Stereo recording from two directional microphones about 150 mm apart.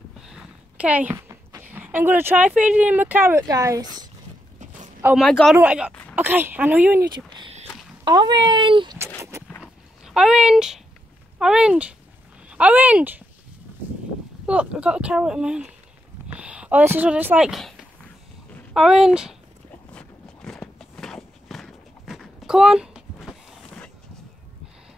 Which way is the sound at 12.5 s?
10° right (ahead or behind).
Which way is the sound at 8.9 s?
20° right (ahead or behind).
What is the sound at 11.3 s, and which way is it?
Speech, 5° right (ahead or behind).